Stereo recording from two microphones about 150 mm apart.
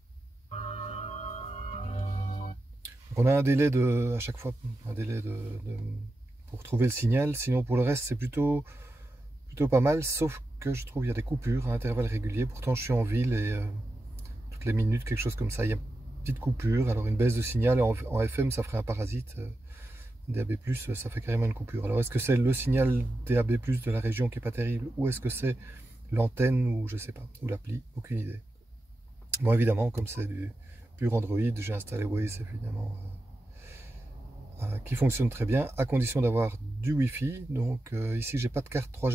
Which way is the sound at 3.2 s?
15° right (ahead or behind).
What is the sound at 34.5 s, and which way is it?
Speech, 15° right (ahead or behind).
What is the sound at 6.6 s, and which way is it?
Speech, 15° right (ahead or behind).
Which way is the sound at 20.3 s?
15° right (ahead or behind).